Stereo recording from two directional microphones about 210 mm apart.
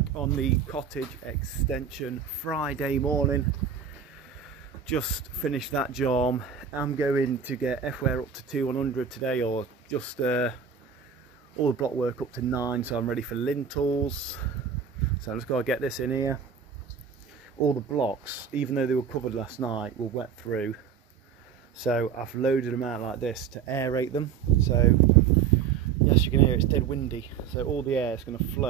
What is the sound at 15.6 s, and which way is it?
Speech, centre (ahead or behind).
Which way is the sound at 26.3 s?
20° left (ahead or behind).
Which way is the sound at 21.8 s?
Centre (ahead or behind).